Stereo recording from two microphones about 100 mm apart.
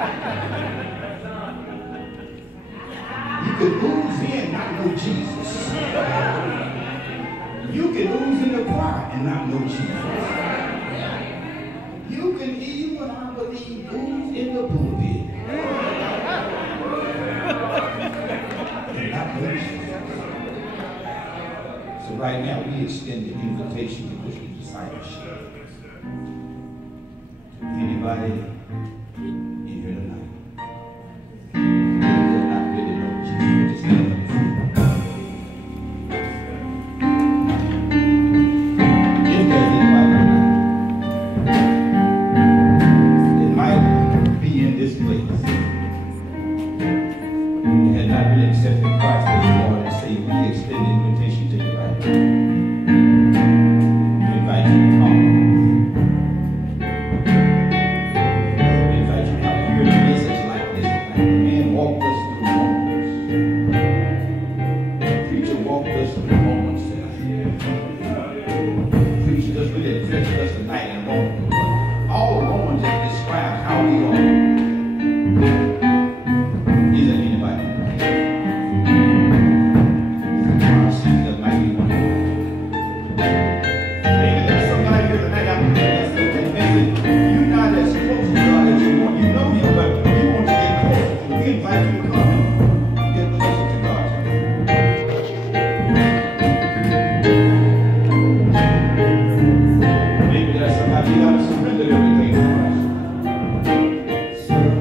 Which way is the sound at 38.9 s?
20° right (ahead or behind).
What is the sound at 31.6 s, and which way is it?
Music, 20° right (ahead or behind).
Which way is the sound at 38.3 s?
75° right (ahead or behind).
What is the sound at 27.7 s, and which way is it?
Music, 20° right (ahead or behind).